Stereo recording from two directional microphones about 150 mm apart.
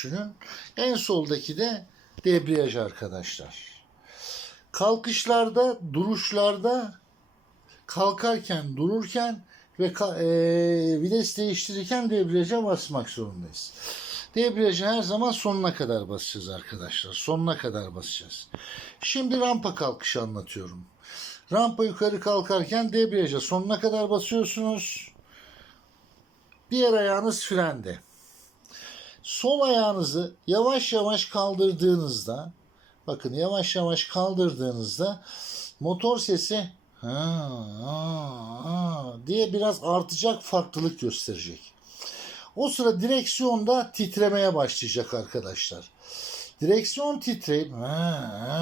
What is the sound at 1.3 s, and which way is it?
Speech, 5° left (ahead or behind).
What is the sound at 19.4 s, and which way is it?
Speech, 30° right (ahead or behind).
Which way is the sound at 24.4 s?
10° left (ahead or behind).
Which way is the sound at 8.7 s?
25° right (ahead or behind).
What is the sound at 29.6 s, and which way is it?
Speech, 10° left (ahead or behind).